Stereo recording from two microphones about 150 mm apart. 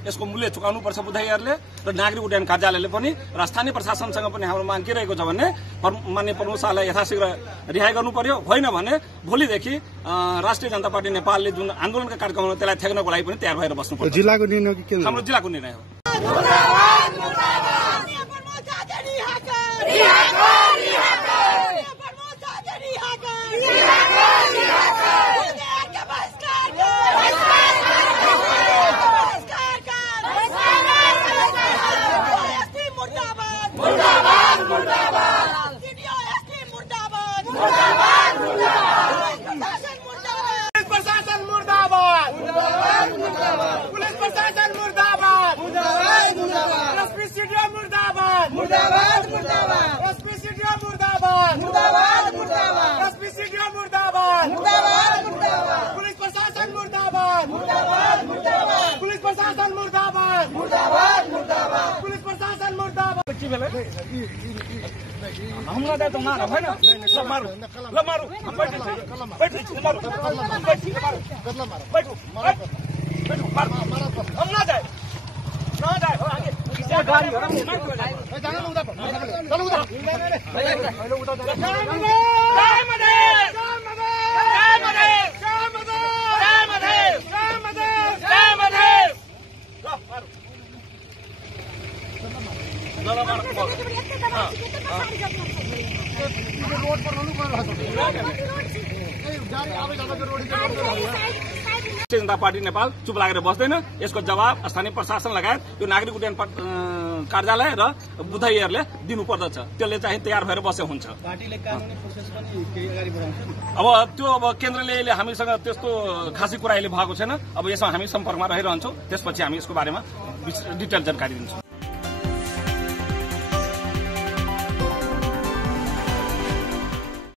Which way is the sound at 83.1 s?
5° left (ahead or behind).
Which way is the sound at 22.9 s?
Centre (ahead or behind).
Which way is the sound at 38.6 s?
Centre (ahead or behind).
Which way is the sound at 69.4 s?
15° right (ahead or behind).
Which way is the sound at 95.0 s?
50° right (ahead or behind).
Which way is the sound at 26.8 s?
Centre (ahead or behind).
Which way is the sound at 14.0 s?
60° right (ahead or behind).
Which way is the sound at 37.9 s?
Centre (ahead or behind).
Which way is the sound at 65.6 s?
5° left (ahead or behind).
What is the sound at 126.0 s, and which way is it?
Music, centre (ahead or behind).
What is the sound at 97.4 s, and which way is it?
Vehicle, centre (ahead or behind).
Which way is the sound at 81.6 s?
5° right (ahead or behind).